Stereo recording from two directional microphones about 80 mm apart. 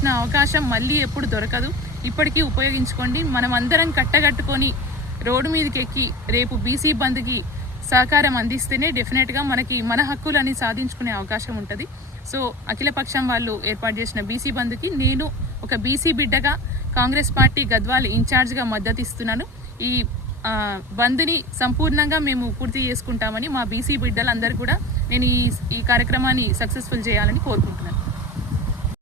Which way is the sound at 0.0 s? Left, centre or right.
Right.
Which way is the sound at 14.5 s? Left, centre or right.
Right.